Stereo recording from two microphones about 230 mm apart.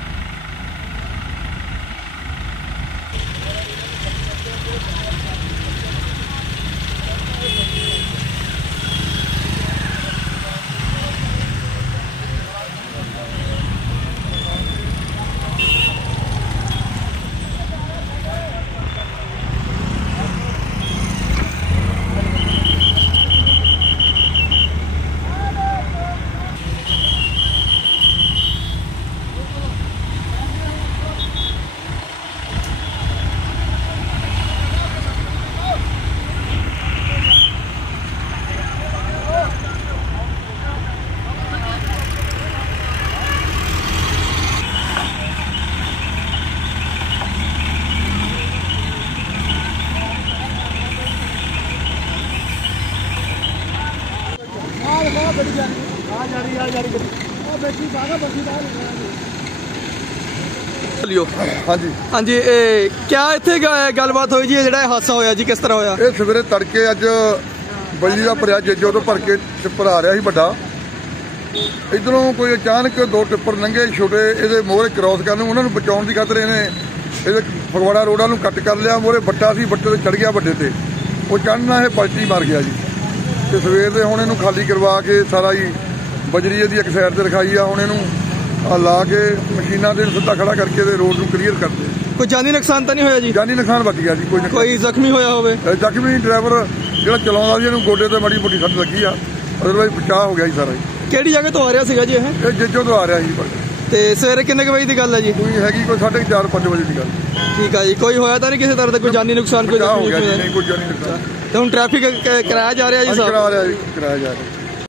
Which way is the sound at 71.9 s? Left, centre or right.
Centre.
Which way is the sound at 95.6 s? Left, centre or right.
Centre.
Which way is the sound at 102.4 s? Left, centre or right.
Centre.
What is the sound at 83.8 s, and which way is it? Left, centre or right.
Speech, centre.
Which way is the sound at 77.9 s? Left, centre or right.
Centre.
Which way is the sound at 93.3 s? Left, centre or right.
Centre.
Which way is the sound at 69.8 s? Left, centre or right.
Centre.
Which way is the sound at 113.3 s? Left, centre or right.
Centre.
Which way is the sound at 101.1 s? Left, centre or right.
Right.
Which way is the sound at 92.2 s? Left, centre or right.
Centre.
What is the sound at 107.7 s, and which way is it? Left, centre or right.
Speech, centre.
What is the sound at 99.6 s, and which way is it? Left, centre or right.
Speech, centre.